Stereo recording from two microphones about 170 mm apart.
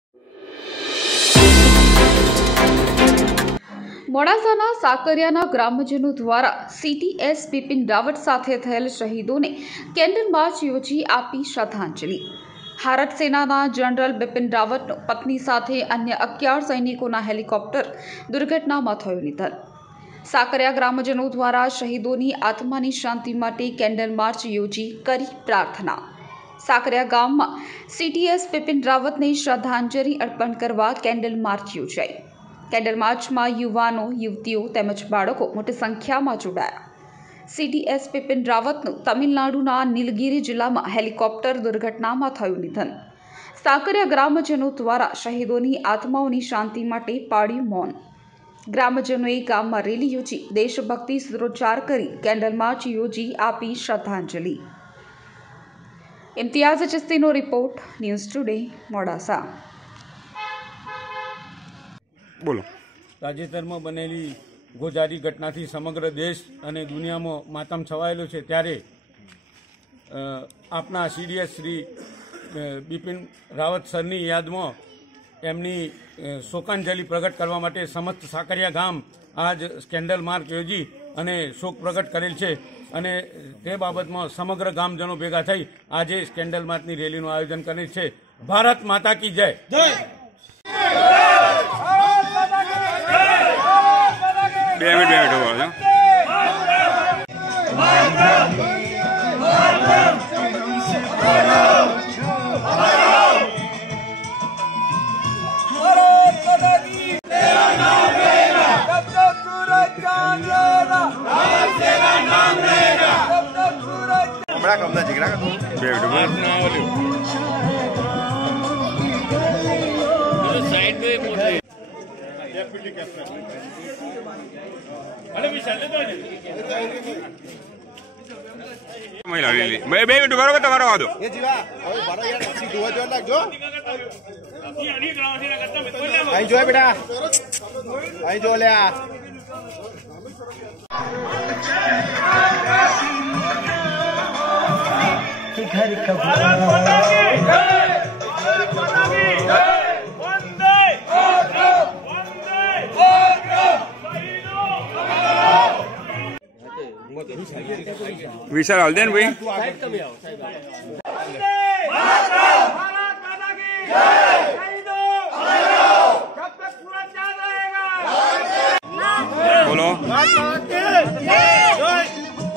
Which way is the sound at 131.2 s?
60° left (ahead or behind).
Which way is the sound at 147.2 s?
5° right (ahead or behind).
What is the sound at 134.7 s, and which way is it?
A man's voice, 65° left (ahead or behind).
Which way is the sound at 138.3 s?
75° left (ahead or behind).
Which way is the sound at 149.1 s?
10° left (ahead or behind).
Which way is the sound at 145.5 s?
5° right (ahead or behind).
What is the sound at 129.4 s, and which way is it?
A man's voice, 5° left (ahead or behind).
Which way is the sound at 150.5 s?
35° left (ahead or behind).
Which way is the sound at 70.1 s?
25° left (ahead or behind).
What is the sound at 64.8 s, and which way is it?
A man's voice, 25° left (ahead or behind).